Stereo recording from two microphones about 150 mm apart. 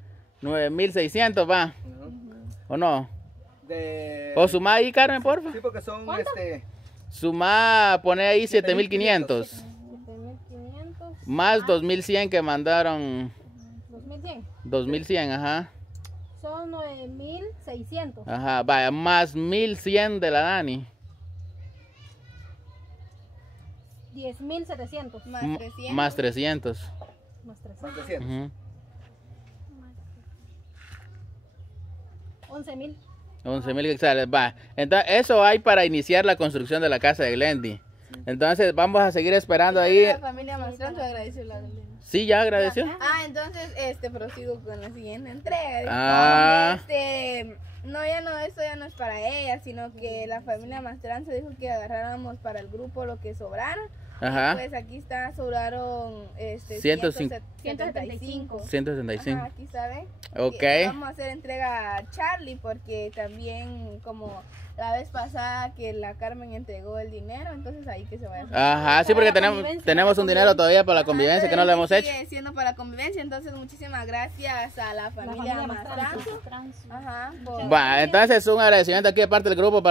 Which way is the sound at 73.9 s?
90° left.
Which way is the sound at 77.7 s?
10° right (ahead or behind).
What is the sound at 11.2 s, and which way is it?
Speech, centre (ahead or behind).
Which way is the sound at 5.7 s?
10° right (ahead or behind).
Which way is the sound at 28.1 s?
Centre (ahead or behind).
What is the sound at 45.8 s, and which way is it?
Moo, 5° left (ahead or behind).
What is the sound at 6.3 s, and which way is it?
Speech, 10° right (ahead or behind).